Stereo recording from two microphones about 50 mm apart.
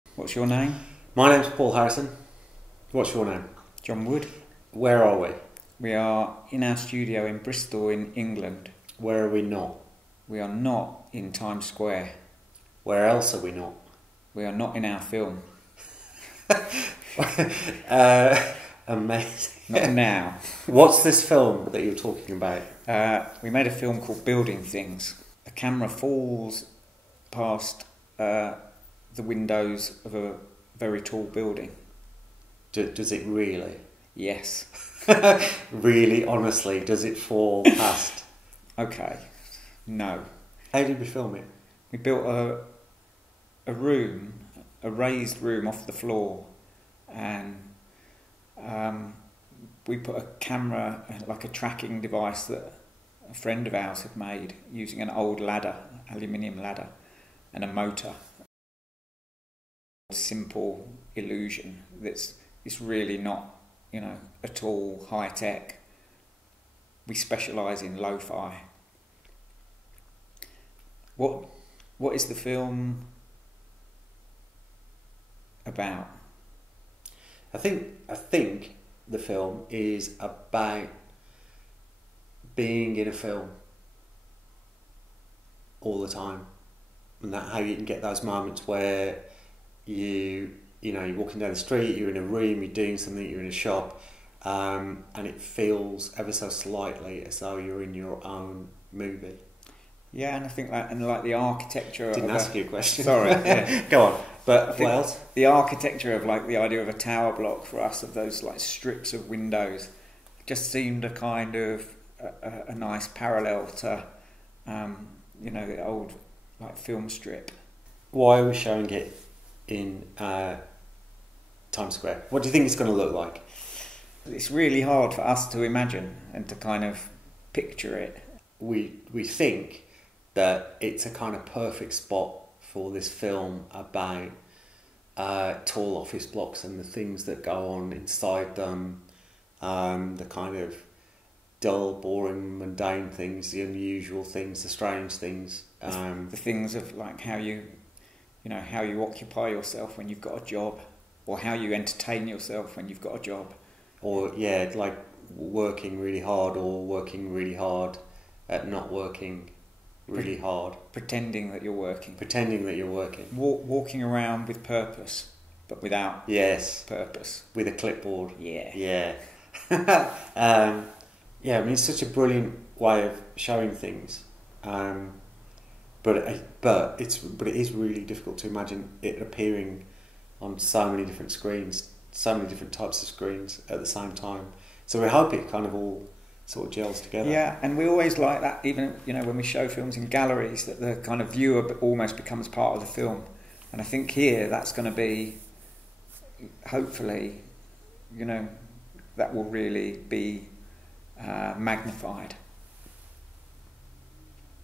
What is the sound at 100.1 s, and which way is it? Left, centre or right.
Speech, centre.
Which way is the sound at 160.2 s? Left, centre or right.
Centre.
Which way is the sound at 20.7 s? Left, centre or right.
Right.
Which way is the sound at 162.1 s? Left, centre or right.
Centre.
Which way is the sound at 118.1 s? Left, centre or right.
Centre.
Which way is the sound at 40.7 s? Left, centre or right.
Centre.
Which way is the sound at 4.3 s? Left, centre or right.
Centre.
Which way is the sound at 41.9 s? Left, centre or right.
Centre.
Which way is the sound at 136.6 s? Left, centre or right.
Centre.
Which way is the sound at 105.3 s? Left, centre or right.
Centre.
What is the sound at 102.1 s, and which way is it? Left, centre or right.
Speech, centre.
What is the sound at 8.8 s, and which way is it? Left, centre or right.
Speech, centre.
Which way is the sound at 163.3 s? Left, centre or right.
Centre.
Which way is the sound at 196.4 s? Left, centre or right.
Centre.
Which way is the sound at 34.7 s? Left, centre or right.
Centre.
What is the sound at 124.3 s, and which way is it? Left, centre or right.
Speech, centre.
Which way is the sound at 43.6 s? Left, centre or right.
Centre.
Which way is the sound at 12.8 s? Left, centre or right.
Centre.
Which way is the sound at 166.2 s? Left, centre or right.
Centre.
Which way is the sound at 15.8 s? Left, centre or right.
Right.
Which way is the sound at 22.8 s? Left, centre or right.
Centre.